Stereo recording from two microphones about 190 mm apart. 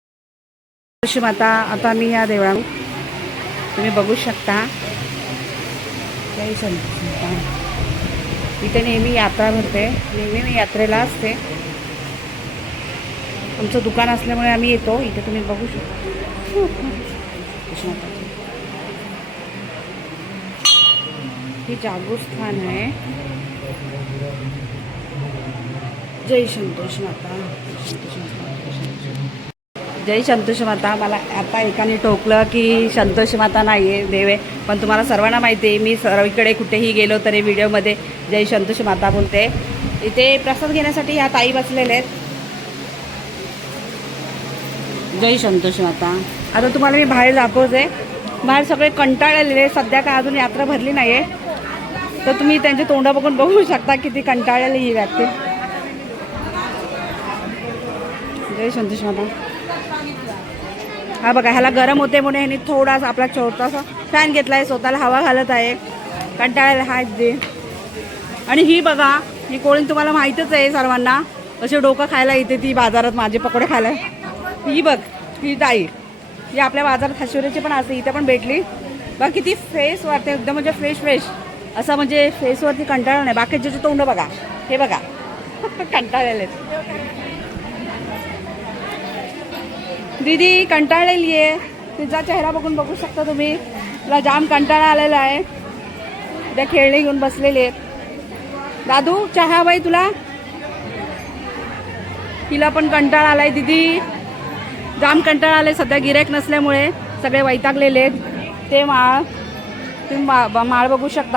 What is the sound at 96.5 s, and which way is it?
Speech, 10° left (ahead or behind).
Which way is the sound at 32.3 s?
Centre (ahead or behind).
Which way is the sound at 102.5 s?
Centre (ahead or behind).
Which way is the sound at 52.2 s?
5° left (ahead or behind).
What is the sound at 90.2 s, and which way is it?
A woman's voice, 5° left (ahead or behind).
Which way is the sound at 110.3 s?
5° left (ahead or behind).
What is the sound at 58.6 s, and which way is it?
Speech, centre (ahead or behind).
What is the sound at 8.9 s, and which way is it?
Speech, 5° left (ahead or behind).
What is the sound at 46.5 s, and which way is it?
Speech, 15° left (ahead or behind).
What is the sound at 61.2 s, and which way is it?
Speech, 10° left (ahead or behind).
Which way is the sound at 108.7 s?
10° left (ahead or behind).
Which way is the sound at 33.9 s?
5° left (ahead or behind).